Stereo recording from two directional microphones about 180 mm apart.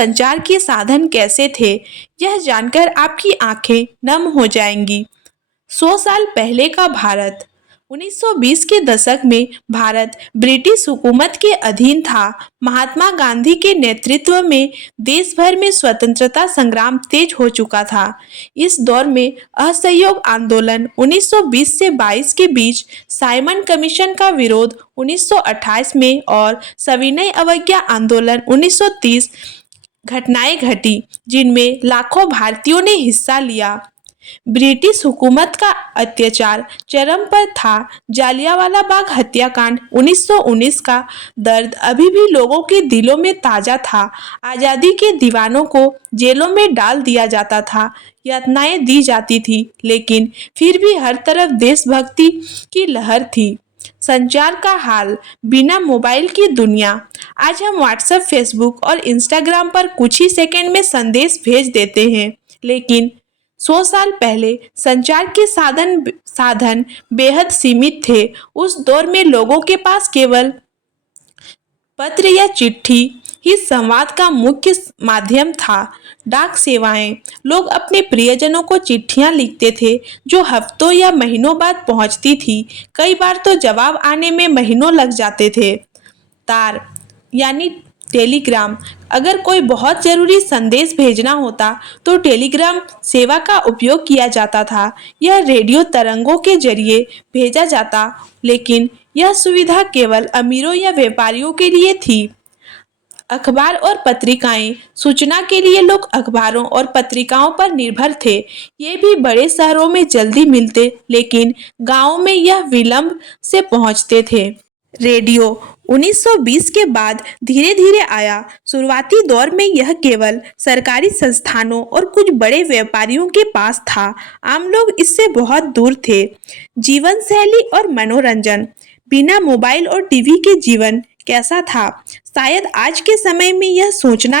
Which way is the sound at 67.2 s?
40° right (ahead or behind).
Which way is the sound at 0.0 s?
45° right (ahead or behind).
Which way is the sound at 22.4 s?
45° right (ahead or behind).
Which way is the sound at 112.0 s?
35° right (ahead or behind).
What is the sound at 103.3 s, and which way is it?
A woman's voice, 35° right (ahead or behind).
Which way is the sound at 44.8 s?
40° right (ahead or behind).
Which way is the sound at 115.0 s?
50° right (ahead or behind).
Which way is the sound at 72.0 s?
40° right (ahead or behind).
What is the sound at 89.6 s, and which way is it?
A woman's voice, 35° right (ahead or behind).